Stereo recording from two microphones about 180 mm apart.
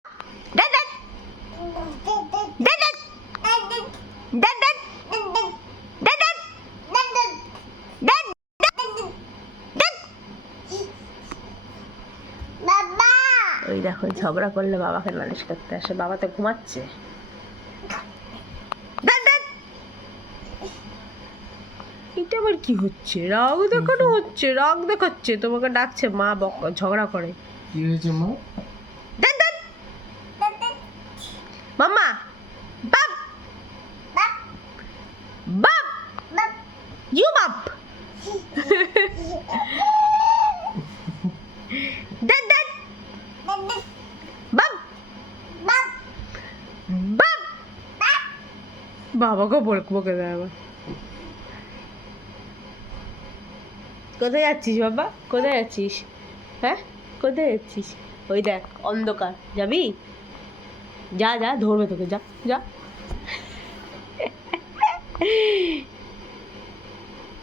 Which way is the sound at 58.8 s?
5° left (ahead or behind).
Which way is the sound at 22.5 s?
20° right (ahead or behind).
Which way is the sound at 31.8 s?
20° right (ahead or behind).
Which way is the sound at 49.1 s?
15° right (ahead or behind).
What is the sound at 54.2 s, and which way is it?
Speech, 15° right (ahead or behind).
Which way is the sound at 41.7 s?
15° right (ahead or behind).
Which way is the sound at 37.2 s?
20° right (ahead or behind).